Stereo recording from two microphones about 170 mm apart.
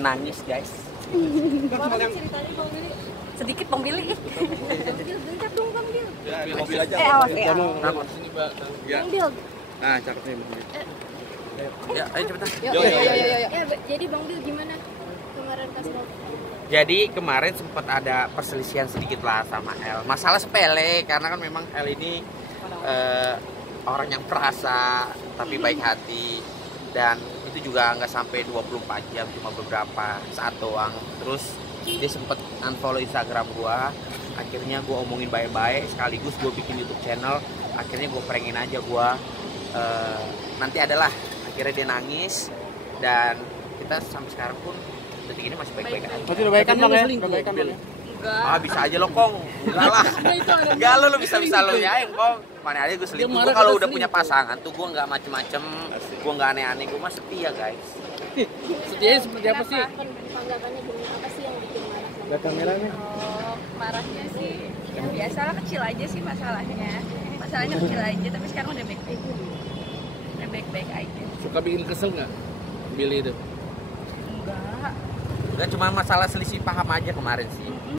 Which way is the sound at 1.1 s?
25° left (ahead or behind).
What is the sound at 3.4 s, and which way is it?
A woman's voice, 15° right (ahead or behind).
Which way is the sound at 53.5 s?
15° left (ahead or behind).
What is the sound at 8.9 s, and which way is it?
Speech, 75° right (ahead or behind).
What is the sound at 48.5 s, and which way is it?
Speech, 15° left (ahead or behind).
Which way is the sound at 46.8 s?
35° left (ahead or behind).